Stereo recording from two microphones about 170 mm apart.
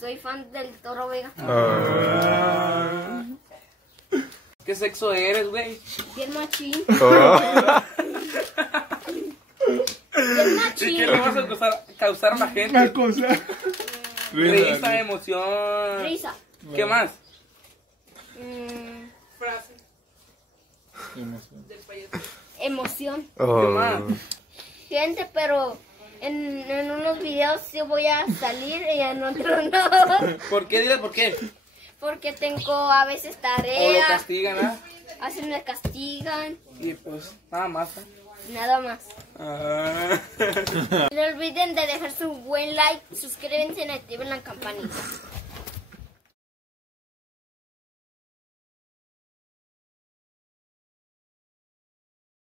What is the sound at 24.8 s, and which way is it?
A woman's voice, 5° right (ahead or behind).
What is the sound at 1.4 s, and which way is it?
Speech, 10° left (ahead or behind).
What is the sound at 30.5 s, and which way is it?
Speech, 15° left (ahead or behind).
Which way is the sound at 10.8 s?
10° left (ahead or behind).